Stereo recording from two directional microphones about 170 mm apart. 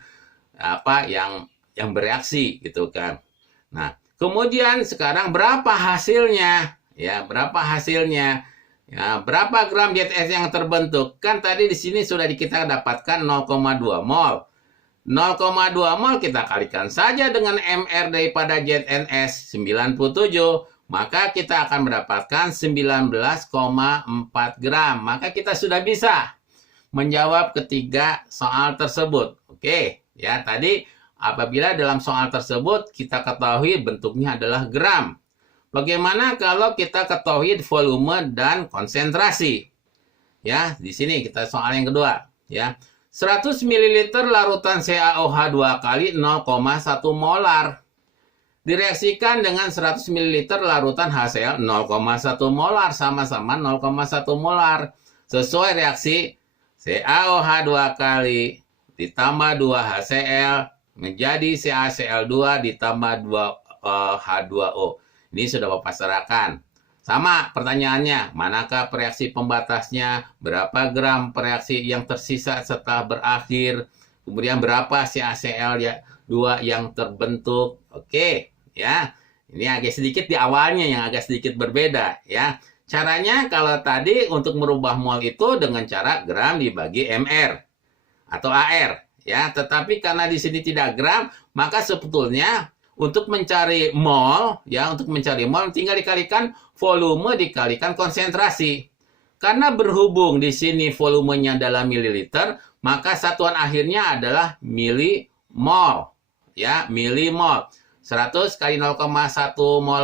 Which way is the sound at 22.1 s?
20° right (ahead or behind).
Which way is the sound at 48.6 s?
20° right (ahead or behind).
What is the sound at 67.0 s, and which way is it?
Speech, 20° right (ahead or behind).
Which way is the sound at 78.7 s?
20° right (ahead or behind).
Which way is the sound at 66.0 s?
20° right (ahead or behind).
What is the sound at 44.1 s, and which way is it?
Speech, 20° right (ahead or behind).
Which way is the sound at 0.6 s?
20° right (ahead or behind).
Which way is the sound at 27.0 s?
20° right (ahead or behind).